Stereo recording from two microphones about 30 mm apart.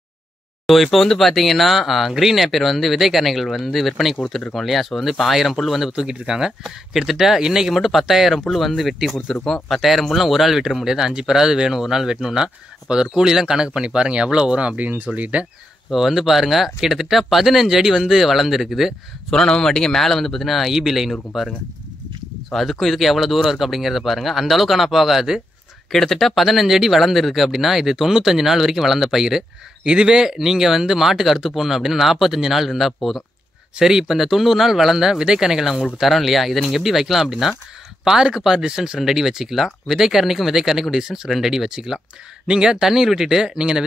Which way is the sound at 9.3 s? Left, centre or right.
Left.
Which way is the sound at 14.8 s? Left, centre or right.
Right.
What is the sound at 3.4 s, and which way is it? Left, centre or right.
Speech, centre.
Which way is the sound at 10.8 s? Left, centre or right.
Centre.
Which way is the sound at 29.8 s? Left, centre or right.
Right.